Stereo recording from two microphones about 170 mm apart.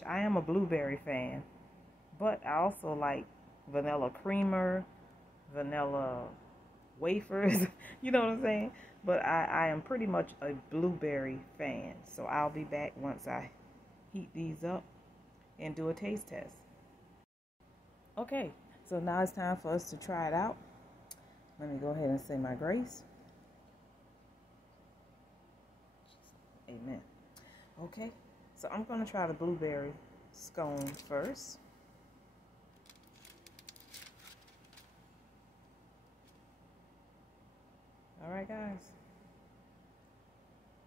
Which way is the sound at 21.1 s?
20° left (ahead or behind).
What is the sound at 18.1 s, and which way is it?
A woman's voice, 10° left (ahead or behind).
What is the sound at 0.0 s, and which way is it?
Speech, 5° left (ahead or behind).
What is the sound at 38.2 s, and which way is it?
Speech, 15° left (ahead or behind).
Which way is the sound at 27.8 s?
25° left (ahead or behind).